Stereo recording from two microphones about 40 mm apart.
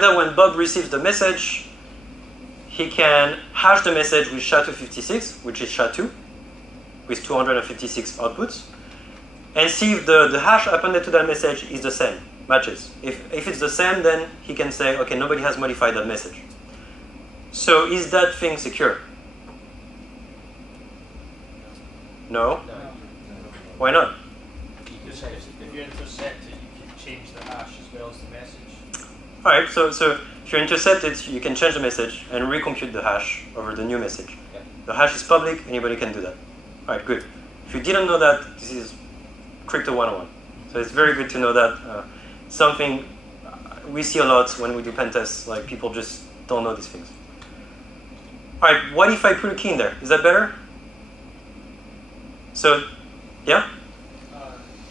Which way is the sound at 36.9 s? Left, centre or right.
Left.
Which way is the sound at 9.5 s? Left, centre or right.
Left.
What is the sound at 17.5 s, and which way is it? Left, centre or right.
Speech, left.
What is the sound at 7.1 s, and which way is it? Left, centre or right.
Speech, centre.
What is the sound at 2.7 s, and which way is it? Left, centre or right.
Speech, left.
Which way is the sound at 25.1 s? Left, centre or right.
Centre.